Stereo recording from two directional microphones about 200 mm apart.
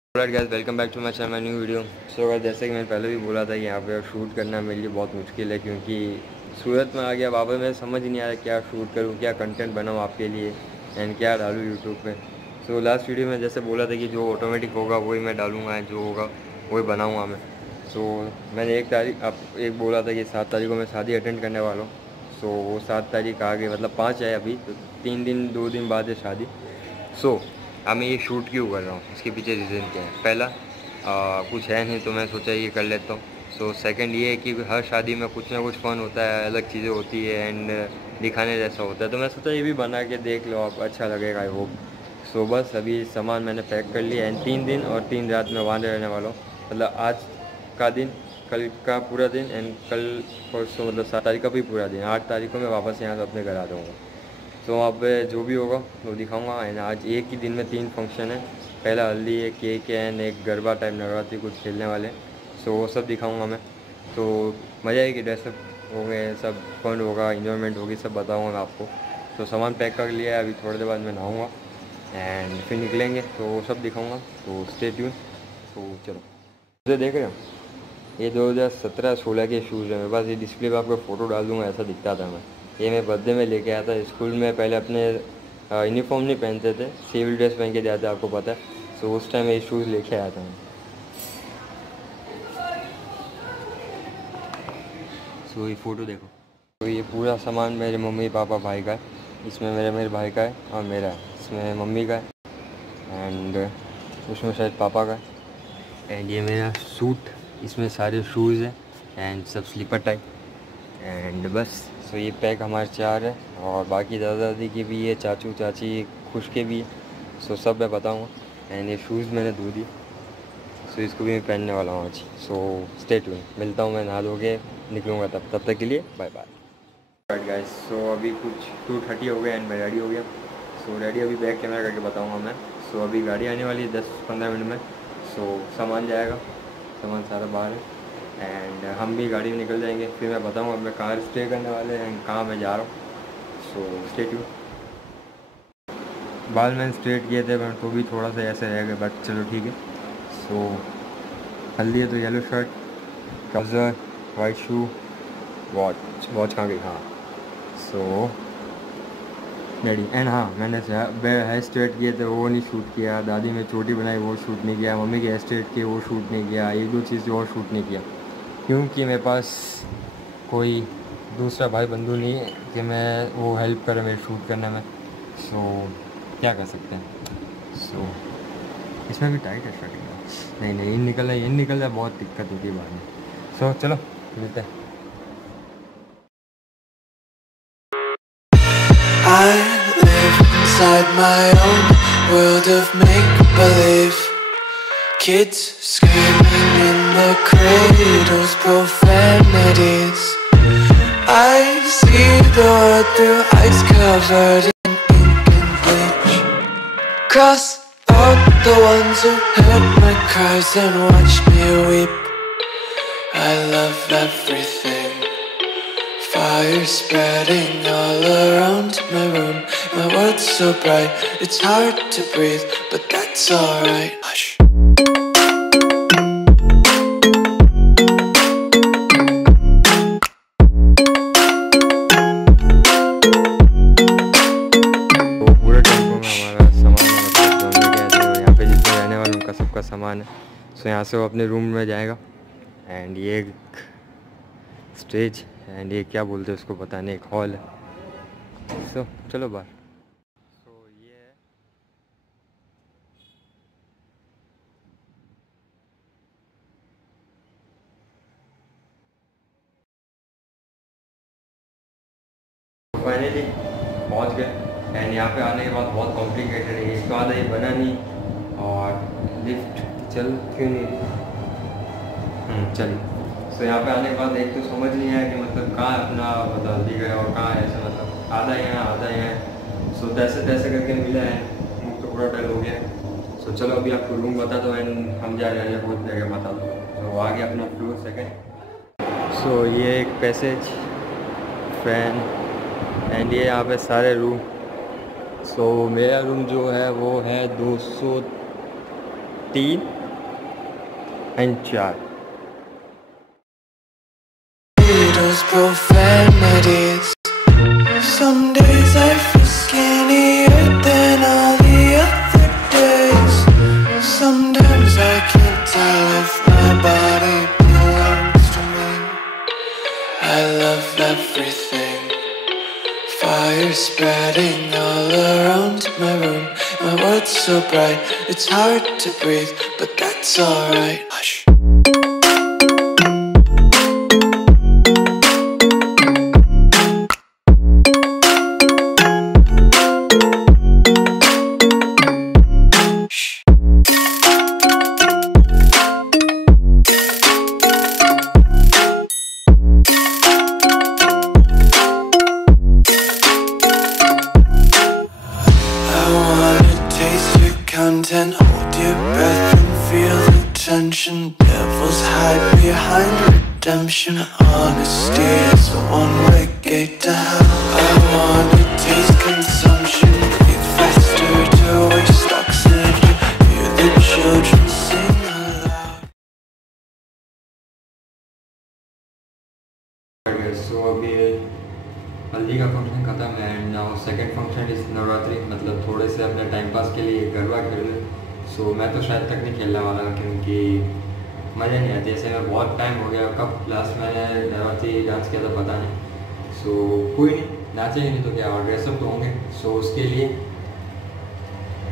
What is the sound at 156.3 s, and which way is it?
Speech, 10° left (ahead or behind).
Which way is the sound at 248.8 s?
10° left (ahead or behind).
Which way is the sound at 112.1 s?
Centre (ahead or behind).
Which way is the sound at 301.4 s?
10° left (ahead or behind).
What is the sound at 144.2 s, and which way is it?
Speech, centre (ahead or behind).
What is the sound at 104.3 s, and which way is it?
Speech, centre (ahead or behind).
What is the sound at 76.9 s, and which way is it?
Speech, 5° left (ahead or behind).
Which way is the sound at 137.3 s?
25° right (ahead or behind).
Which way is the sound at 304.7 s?
Centre (ahead or behind).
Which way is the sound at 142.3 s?
Centre (ahead or behind).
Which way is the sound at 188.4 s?
Centre (ahead or behind).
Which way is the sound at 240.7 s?
Centre (ahead or behind).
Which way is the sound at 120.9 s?
Centre (ahead or behind).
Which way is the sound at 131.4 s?
Centre (ahead or behind).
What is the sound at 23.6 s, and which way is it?
A man's voice, 5° left (ahead or behind).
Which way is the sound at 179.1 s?
15° left (ahead or behind).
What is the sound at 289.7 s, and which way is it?
Speech, 10° left (ahead or behind).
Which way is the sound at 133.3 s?
Centre (ahead or behind).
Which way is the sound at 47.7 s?
5° left (ahead or behind).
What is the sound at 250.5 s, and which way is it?
Air conditioning, 10° left (ahead or behind).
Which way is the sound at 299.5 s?
Centre (ahead or behind).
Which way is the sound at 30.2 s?
5° left (ahead or behind).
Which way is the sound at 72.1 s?
Centre (ahead or behind).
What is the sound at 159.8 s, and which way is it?
Speech, 20° left (ahead or behind).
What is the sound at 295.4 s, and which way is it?
Speech, 15° left (ahead or behind).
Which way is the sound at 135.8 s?
5° left (ahead or behind).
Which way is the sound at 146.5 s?
5° left (ahead or behind).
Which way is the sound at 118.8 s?
Centre (ahead or behind).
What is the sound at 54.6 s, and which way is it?
Speech, centre (ahead or behind).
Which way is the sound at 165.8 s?
20° left (ahead or behind).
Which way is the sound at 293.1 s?
Centre (ahead or behind).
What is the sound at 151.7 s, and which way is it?
Speech, 15° left (ahead or behind).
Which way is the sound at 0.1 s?
5° left (ahead or behind).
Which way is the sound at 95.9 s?
5° left (ahead or behind).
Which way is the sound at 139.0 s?
Centre (ahead or behind).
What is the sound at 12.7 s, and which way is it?
Speech, 5° left (ahead or behind).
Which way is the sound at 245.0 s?
5° left (ahead or behind).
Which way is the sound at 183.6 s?
10° left (ahead or behind).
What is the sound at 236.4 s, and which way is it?
Music, centre (ahead or behind).